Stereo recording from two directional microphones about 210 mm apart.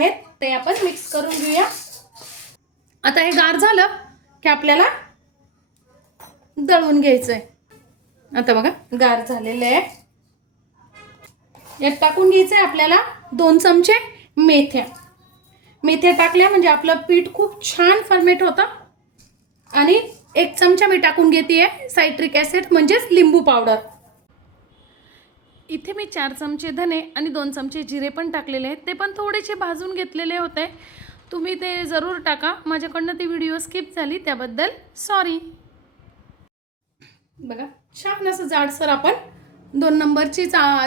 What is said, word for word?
ते आपण मिक्स करून घेऊया। आता हे गार झालं की आपल्याला दळून घ्यायचंय। आता बघा गार झालेलं आहे। यात टाकून घ्यायचंय आपल्याला दोन चमचे मेथ्या। मेथ्या टाकल्या म्हणजे आपलं पीठ खूप छान फर्मेट होतं। आणि एक चमचा मी टाकून घेते सायट्रिक ॲसिड म्हणजेच लिंबू पावडर। इथे मी चार चमचे धने आणि दोन चमचे जिरे पण टाकलेले आहेत, ते पण थोडेसे भाजून घेतलेले होते। तुम्ही ते जरूर टाका, माझ्याकडनं ती व्हिडिओ स्किप झाली त्याबद्दल सॉरी। बघा छान असं जाडसर आपण दोन नंबरची चा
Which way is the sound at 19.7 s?
45° right (ahead or behind).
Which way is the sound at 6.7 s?
50° right (ahead or behind).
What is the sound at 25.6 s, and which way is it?
A woman's voice, 10° right (ahead or behind).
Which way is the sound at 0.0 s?
40° right (ahead or behind).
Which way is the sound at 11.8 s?
45° right (ahead or behind).